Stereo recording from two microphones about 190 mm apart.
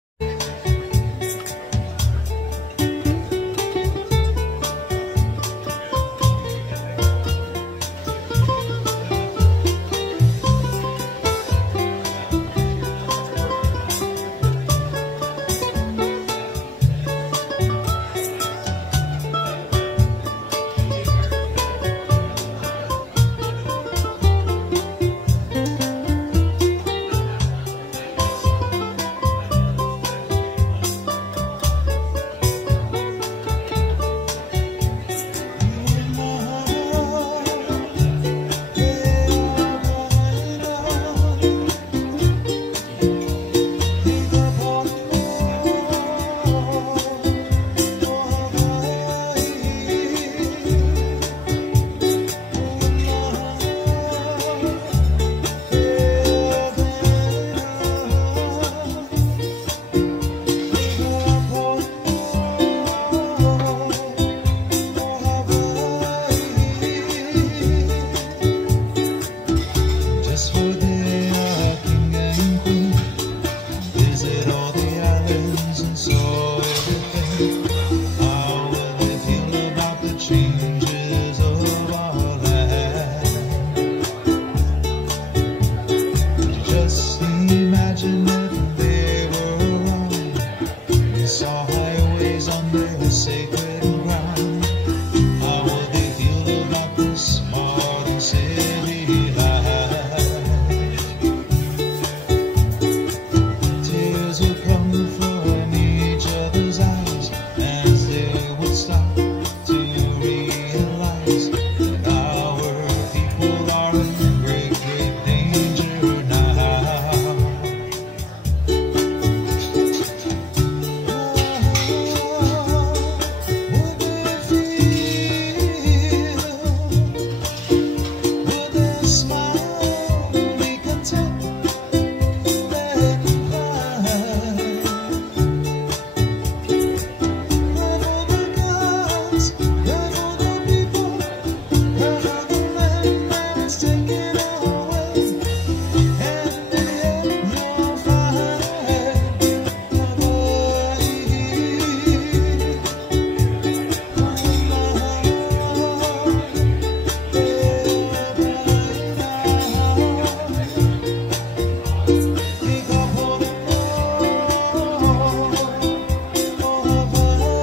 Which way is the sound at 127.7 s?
40° left (ahead or behind).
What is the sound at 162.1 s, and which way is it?
Music, 40° left (ahead or behind).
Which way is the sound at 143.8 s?
40° left (ahead or behind).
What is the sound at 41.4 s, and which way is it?
Music, 40° left (ahead or behind).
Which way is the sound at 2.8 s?
40° left (ahead or behind).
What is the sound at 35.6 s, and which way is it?
Music, 40° left (ahead or behind).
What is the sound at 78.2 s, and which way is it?
Music, 40° left (ahead or behind).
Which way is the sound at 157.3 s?
40° left (ahead or behind).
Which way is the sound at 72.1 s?
40° left (ahead or behind).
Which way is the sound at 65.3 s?
40° left (ahead or behind).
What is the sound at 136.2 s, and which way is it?
Music, 40° left (ahead or behind).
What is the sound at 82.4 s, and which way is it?
Music, 40° left (ahead or behind).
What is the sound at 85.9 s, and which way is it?
Music, 35° left (ahead or behind).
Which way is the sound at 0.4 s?
40° left (ahead or behind).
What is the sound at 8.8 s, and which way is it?
Music, 40° left (ahead or behind).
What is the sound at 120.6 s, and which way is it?
Music, 40° left (ahead or behind).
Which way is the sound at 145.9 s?
40° left (ahead or behind).